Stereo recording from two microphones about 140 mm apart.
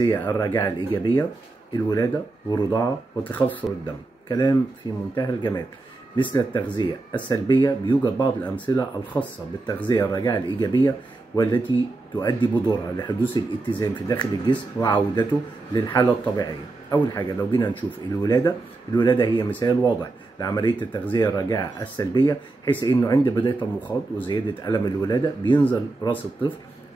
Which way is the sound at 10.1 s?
30° left (ahead or behind).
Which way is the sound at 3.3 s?
10° left (ahead or behind).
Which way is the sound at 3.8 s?
30° left (ahead or behind).